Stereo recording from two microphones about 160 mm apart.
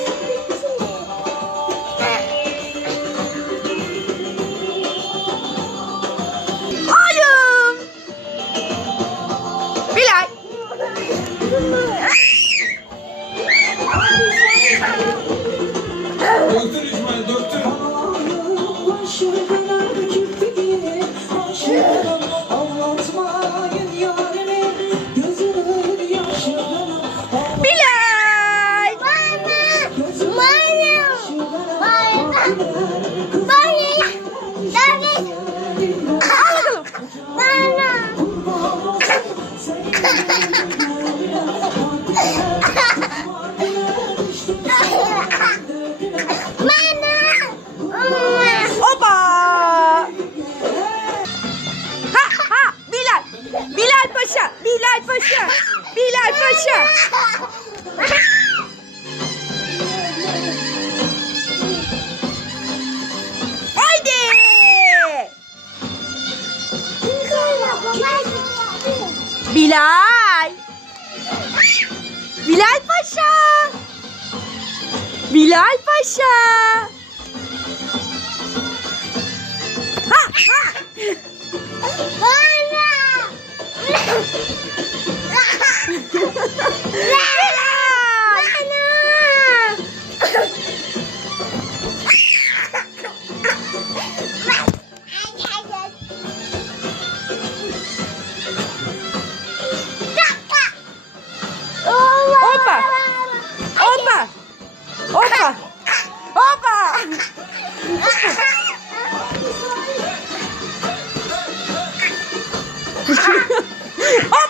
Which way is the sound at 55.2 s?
40° left (ahead or behind).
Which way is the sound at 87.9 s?
5° right (ahead or behind).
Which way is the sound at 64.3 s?
15° left (ahead or behind).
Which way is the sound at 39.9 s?
25° left (ahead or behind).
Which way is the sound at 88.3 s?
20° left (ahead or behind).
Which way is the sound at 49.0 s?
25° left (ahead or behind).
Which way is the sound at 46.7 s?
25° left (ahead or behind).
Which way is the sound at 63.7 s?
10° left (ahead or behind).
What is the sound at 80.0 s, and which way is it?
Music, 20° left (ahead or behind).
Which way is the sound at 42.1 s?
20° left (ahead or behind).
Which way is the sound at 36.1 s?
20° left (ahead or behind).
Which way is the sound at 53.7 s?
5° left (ahead or behind).